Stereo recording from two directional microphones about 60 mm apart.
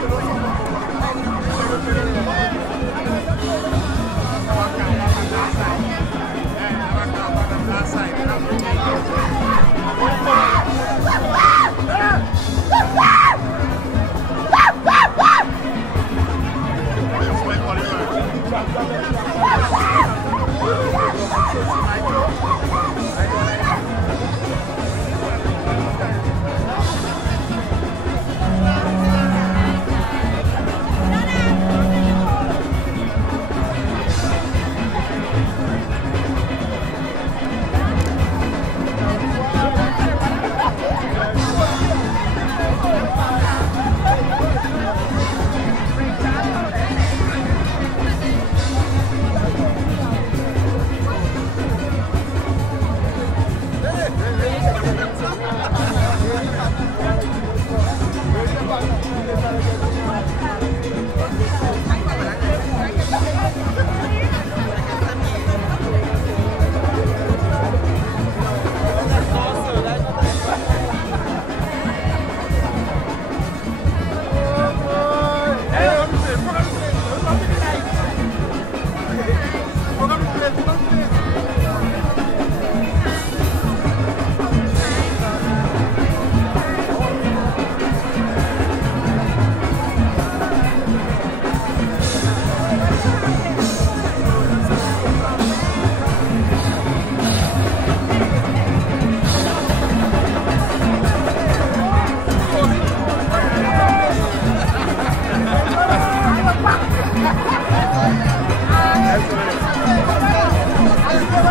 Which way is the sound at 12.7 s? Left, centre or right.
Right.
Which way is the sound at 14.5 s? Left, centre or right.
Centre.